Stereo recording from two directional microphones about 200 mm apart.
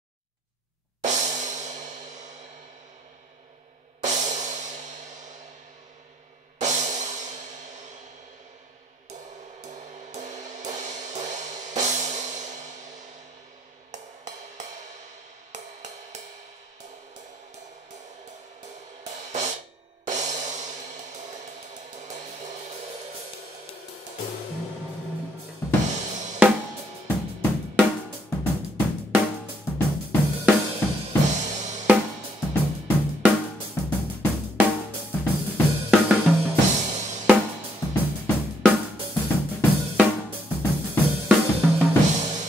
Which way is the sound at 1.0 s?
35° right (ahead or behind).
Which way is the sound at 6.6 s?
35° right (ahead or behind).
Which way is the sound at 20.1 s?
35° right (ahead or behind).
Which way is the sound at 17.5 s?
35° right (ahead or behind).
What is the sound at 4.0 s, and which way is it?
Music, 35° right (ahead or behind).